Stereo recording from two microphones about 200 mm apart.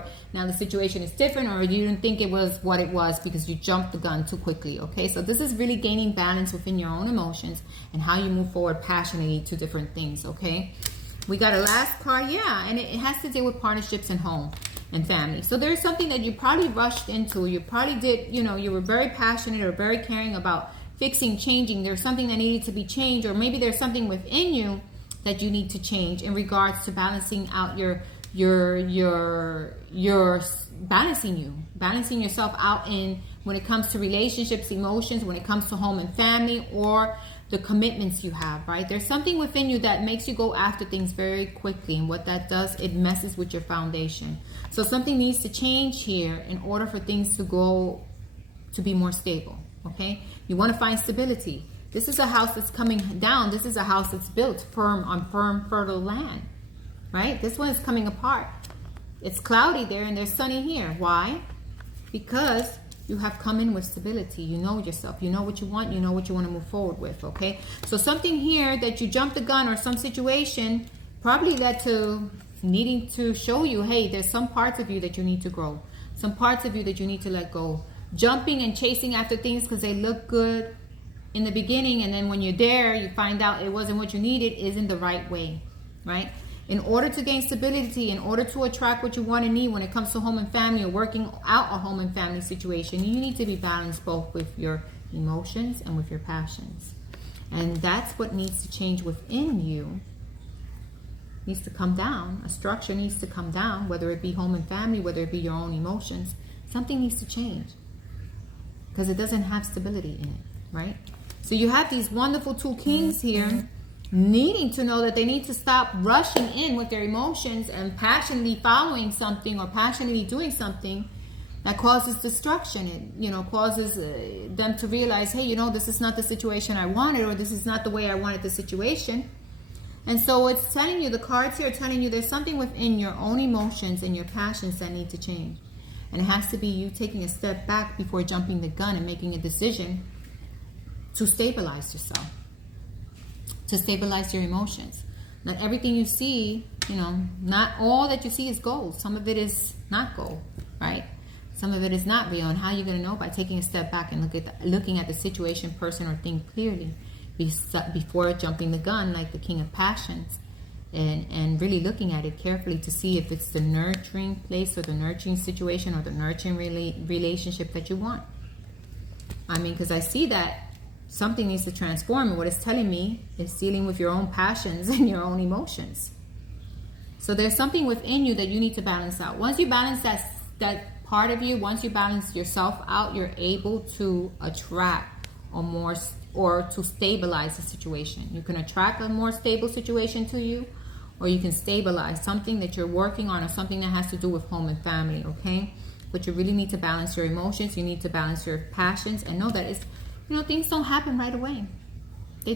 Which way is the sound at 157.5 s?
20° left (ahead or behind).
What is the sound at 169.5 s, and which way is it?
A woman's voice, 20° left (ahead or behind).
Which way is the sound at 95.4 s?
20° left (ahead or behind).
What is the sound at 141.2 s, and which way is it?
A woman's voice, 20° left (ahead or behind).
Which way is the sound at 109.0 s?
20° left (ahead or behind).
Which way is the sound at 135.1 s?
20° left (ahead or behind).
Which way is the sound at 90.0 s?
20° left (ahead or behind).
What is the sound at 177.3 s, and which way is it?
A woman's voice, 20° left (ahead or behind).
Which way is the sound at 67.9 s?
20° left (ahead or behind).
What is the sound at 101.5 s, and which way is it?
A woman's voice, 20° left (ahead or behind).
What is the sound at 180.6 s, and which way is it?
A woman's voice, 25° left (ahead or behind).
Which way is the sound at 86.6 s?
20° left (ahead or behind).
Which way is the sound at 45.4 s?
20° left (ahead or behind).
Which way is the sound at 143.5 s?
25° left (ahead or behind).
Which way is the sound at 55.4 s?
25° left (ahead or behind).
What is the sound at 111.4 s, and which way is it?
A woman's voice, 20° left (ahead or behind).